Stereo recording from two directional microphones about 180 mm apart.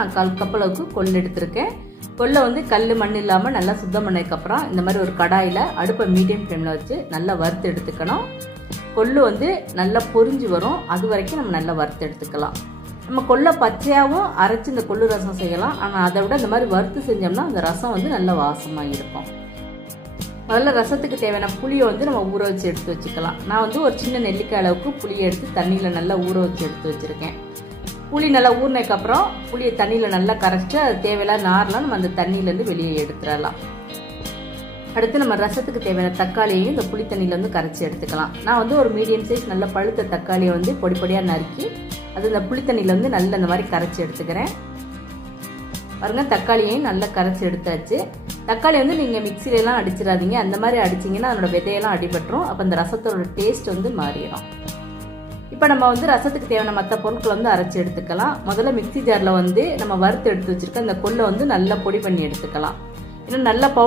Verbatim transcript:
கால் cup அளவுக்கு கொள்ளு எடுத்திருக்கேன். கொள்ளை வந்து கல் மண் இல்லாமல் நல்லா சுத்தம் பண்ணதுக்கப்புறம் இந்த மாதிரி ஒரு கடாயில் அடுப்பை மீடியம் ஃப்ளேமில் வச்சு நல்லா வறுத்து எடுத்துக்கணும். கொள்ளு வந்து நல்லா பொரிஞ்சு வரும், அது வரைக்கும் நம்ம நல்லா வறுத்து எடுத்துக்கலாம். நம்ம கொள்ளை பச்சையாகவும் அரைச்சி இந்த கொள்ளு ரசம் செய்யலாம். ஆனால் அதை விட இந்த மாதிரி வறுத்து செஞ்சோம்னா அந்த ரசம் வந்து நல்ல வாசமாக இருக்கும். முதல்ல ரசத்துக்கு தேவையான புளியை வந்து நம்ம ஊற வச்சு எடுத்து வச்சுக்கலாம். நான் வந்து ஒரு சின்ன நெல்லிக்காய் அளவுக்கு புளியை எடுத்து தண்ணியில் நல்லா ஊற வச்சு எடுத்து வச்சுருக்கேன். புளி நல்லா ஊறினதுக்கப்புறம் புளியை தண்ணியில் நல்லா கரைச்சி அது தேவையில்லாத நார்லாம் நம்ம அந்த தண்ணியிலேருந்து வெளியே எடுத்துடலாம். அடுத்து நம்ம ரசத்துக்கு தேவையான தக்காளியையும் இந்த புளி தண்ணியில் வந்து கரைச்சி எடுத்துக்கலாம். நான் வந்து ஒரு மீடியம் சைஸ் நல்ல பழுத்த தக்காளியை வந்து பொடி பொடியாக நறுக்கி அது இந்த புளி தண்ணியில் வந்து நல்லா இந்த மாதிரி கரைச்சி எடுத்துக்கிறேன். பாருங்க, தக்காளியையும் நல்லா கரைச்சி எடுத்தாச்சு. தக்காளி வந்து நீங்கள் மிக்சிலெலாம் அடிச்சிடாதீங்க, அந்த மாதிரி அடிச்சிங்கன்னா அதனோட விதையெல்லாம் அடிபட்டுரும். அப்போ அந்த ரசத்தோட டேஸ்ட் வந்து மாறிடும். இப்போ நம்ம வந்து ரசத்துக்கு தேவையான மற்ற பொருட்களை வந்து அரைச்சி எடுத்துக்கலாம். முதல்ல மிக்சி ஜாரில் வந்து நம்ம வறுத்து எடுத்து வச்சுருக்க அந்த கொள்ளை வந்து நல்லா பொடி பண்ணி எடுத்துக்கலாம். இன்னும் நல்லா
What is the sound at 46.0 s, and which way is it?
Speech, 15° right (ahead or behind).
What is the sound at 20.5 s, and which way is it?
A woman's voice, 15° right (ahead or behind).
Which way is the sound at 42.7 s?
15° right (ahead or behind).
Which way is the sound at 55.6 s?
15° right (ahead or behind).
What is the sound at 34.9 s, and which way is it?
A woman's voice, 15° right (ahead or behind).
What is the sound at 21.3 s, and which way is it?
A woman's voice, 15° right (ahead or behind).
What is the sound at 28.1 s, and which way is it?
A woman's voice, 15° right (ahead or behind).